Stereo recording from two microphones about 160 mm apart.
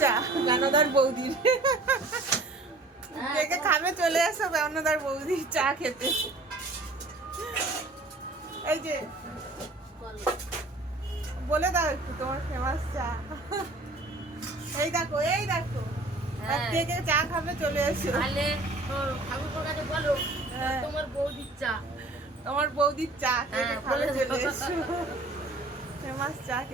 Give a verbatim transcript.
গানদার বৌদির কে খাবে চলে আসো গানদার বৌদি চা খেতে। এই যে বলে দাও একটু তোমার ফেমাস চা। এই দেখো এই দেখো কে কে চা খাবে চলে এসো। তাহলে ঠাকুর কাছে বলো তোমার বৌদির চা, তোমার বৌদির চা কে কে খাবে চলে এসো। ফেমাস চা।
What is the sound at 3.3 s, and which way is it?
A woman's voice, 15° right (ahead or behind).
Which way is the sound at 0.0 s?
20° right (ahead or behind).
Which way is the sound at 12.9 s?
20° right (ahead or behind).